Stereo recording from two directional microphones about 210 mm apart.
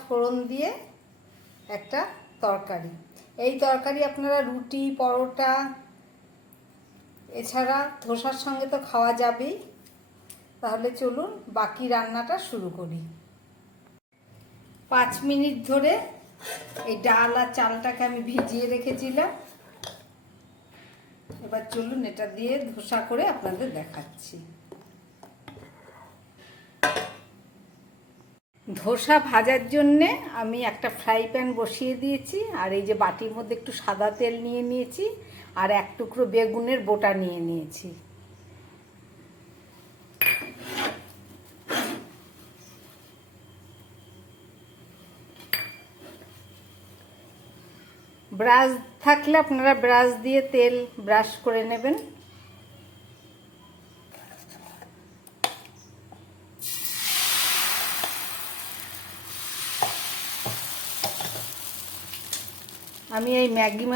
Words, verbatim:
ফোড়ন দিয়ে একটা তরকারি। এই তরকারি আপনারা রুটি, পরোটা, এছাড়া ধোসার সঙ্গে তো খাওয়া যাবেই। তাহলে চলুন বাকি রান্নাটা শুরু করি। পাঁচ মিনিট ধরে এই ডাল আর চালটাকে আমি ভিজিয়ে রেখেছিলাম। এবার চলুন এটা দিয়ে ধোসা করে আপনাদের দেখাচ্ছি। ধোসা ভাজার জন্যে আমি একটা ফ্রাই প্যান বসিয়ে দিয়েছি, আর এই যে বাটির মধ্যে একটু সাদা তেল নিয়ে নিয়েছি, আর এক টুকরো বেগুনের বোটা নিয়ে নিয়েছি। ব্রাশ থাকলে আপনারা ব্রাশ দিয়ে তেল ব্রাশ করে নেবেন। আমি এই ম্যাগি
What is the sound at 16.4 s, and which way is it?
Speech, centre (ahead or behind).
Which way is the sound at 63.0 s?
10° right (ahead or behind).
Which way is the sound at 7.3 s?
20° left (ahead or behind).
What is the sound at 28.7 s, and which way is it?
A woman's voice, 5° left (ahead or behind).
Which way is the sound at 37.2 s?
10° right (ahead or behind).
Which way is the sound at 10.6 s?
15° left (ahead or behind).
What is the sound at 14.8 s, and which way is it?
A woman's voice, 35° left (ahead or behind).